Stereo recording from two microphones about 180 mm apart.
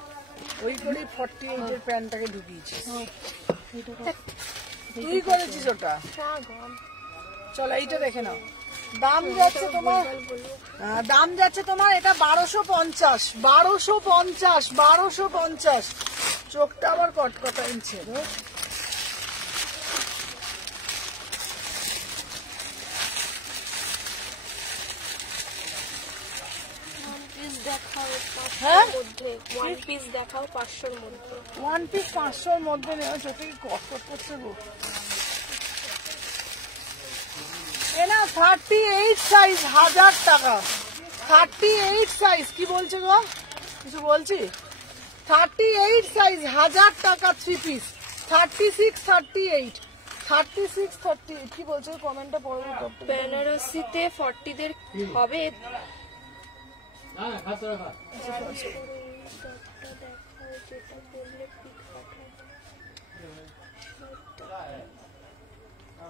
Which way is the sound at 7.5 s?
20° right (ahead or behind).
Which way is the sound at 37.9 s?
15° right (ahead or behind).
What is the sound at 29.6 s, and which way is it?
Speech, 30° left (ahead or behind).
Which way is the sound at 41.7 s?
20° right (ahead or behind).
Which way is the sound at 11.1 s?
20° right (ahead or behind).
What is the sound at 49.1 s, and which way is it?
A woman's voice, 20° right (ahead or behind).